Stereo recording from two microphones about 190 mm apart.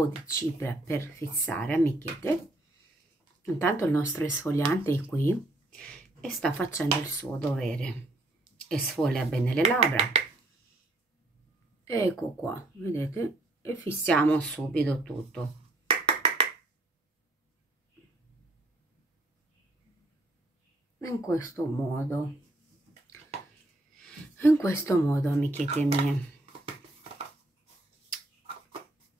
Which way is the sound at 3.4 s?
15° left (ahead or behind).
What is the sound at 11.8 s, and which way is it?
Speech, 15° left (ahead or behind).